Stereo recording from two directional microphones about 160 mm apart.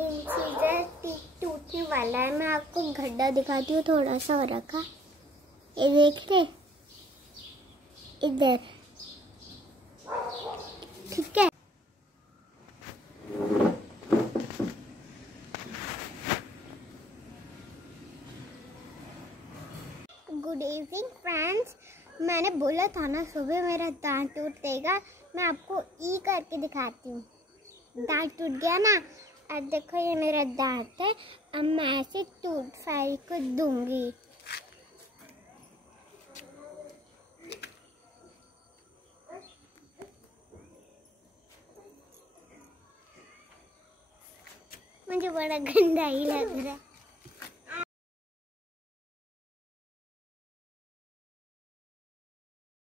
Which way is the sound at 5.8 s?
30° right (ahead or behind).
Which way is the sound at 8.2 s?
30° right (ahead or behind).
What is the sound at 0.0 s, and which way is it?
Child singing, 10° right (ahead or behind).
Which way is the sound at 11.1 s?
20° right (ahead or behind).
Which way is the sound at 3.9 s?
40° right (ahead or behind).